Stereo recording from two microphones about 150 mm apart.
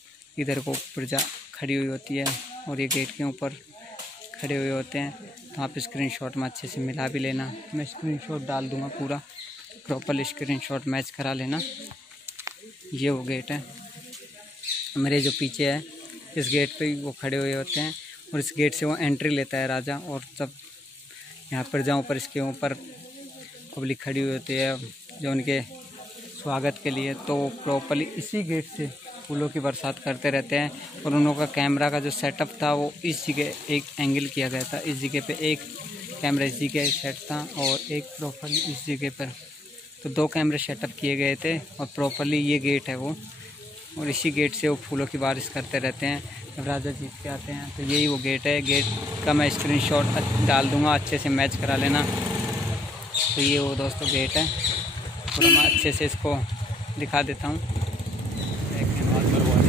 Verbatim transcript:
इधर को प्रजा खड़ी हुई होती है और ये गेट के ऊपर खड़े हुए होते हैं। तो आप स्क्रीनशॉट में अच्छे से मिला भी लेना, मैं स्क्रीनशॉट डाल दूंगा, पूरा प्रॉपर स्क्रीनशॉट मैच करा लेना। ये वो गेट है मेरे जो पीछे है, इस गेट पे वो खड़े हुए होते हैं और इस गेट से वो एंट्री लेता है राजा। और जब यहाँ प्रजाओं पर इसके ऊपर पब्लिक खड़ी हुई होती है जो उनके स्वागत के लिए, तो प्रॉपरली इसी गेट से फूलों की बरसात करते रहते हैं। और उन लोगों का कैमरा का जो सेटअप था वो इस जगह एक एंगल किया गया था, इस जगह पे एक कैमरा इस जगह सेट था और एक प्रॉपरली इस जगह पर, तो दो कैमरे सेटअप किए गए थे। और प्रॉपरली ये गेट है वो, और इसी गेट से वो फूलों की बारिश करते रहते हैं जब राजा जीत के आते हैं। तो यही वो गेट है, गेट का मैं स्क्रीनशॉट डाल दूंगा, अच्छे से मैच करा लेना। तो ये वो दोस्तों गेट है, और मैं अच्छे से इसको दिखा देता हूँ।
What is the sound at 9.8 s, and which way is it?
Speech, centre (ahead or behind).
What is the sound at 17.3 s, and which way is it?
Speech, 5° left (ahead or behind).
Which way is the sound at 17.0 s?
15° left (ahead or behind).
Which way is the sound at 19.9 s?
10° left (ahead or behind).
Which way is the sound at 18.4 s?
Centre (ahead or behind).